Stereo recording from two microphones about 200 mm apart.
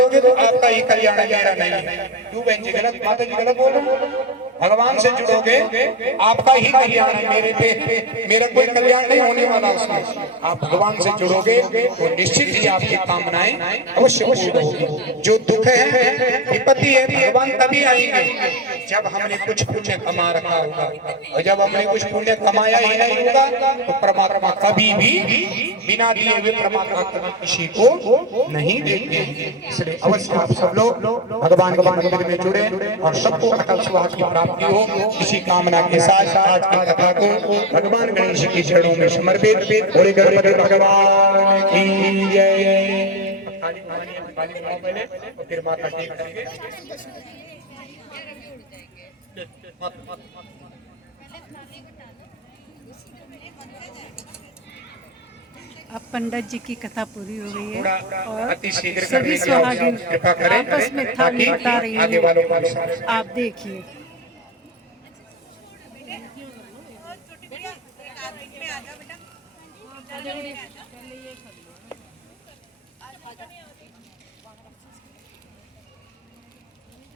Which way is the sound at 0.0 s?
40° right (ahead or behind).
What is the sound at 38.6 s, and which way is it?
A man's voice, 55° right (ahead or behind).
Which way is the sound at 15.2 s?
35° right (ahead or behind).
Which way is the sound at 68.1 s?
10° left (ahead or behind).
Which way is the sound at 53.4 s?
30° left (ahead or behind).